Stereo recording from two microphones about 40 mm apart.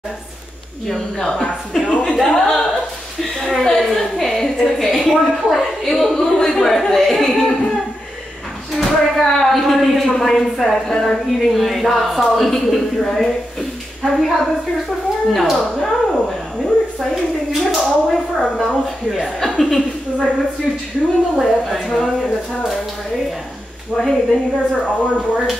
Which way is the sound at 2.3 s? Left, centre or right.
Centre.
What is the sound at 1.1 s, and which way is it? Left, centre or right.
A woman's voice, centre.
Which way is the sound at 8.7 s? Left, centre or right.
Centre.